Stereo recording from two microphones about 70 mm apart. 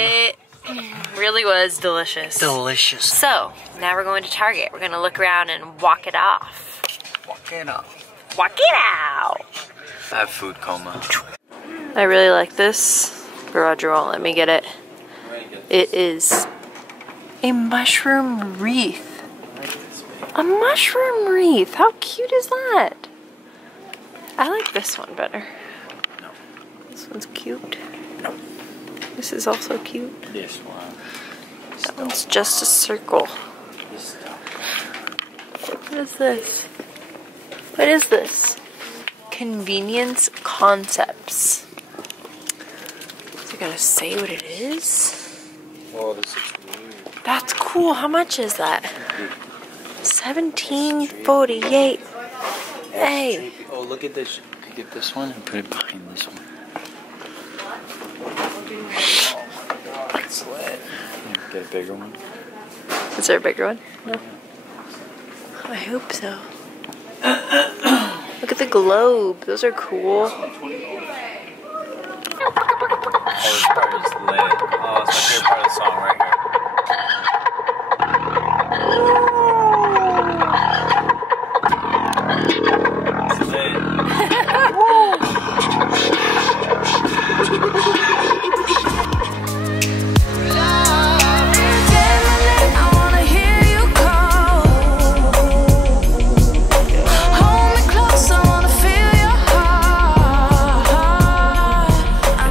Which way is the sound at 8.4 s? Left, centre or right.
Centre.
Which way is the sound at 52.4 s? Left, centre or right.
Centre.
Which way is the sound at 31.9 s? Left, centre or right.
Centre.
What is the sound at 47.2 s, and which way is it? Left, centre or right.
Speech, centre.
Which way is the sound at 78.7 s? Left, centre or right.
Right.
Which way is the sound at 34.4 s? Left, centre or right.
Right.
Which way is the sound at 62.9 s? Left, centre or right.
Centre.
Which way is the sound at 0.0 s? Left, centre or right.
Right.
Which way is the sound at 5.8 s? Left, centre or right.
Centre.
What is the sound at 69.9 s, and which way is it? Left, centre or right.
Speech, centre.